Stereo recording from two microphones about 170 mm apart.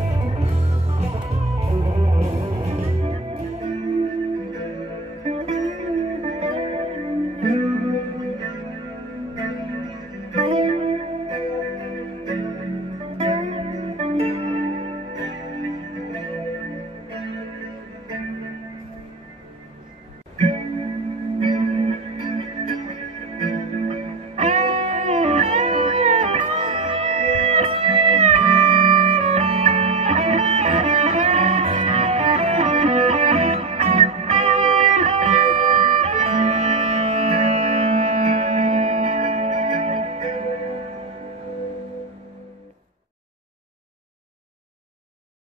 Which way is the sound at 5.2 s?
40° right (ahead or behind).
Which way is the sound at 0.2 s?
35° right (ahead or behind).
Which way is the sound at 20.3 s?
40° right (ahead or behind).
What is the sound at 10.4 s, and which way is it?
Music, 35° right (ahead or behind).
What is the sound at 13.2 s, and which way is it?
Music, 40° right (ahead or behind).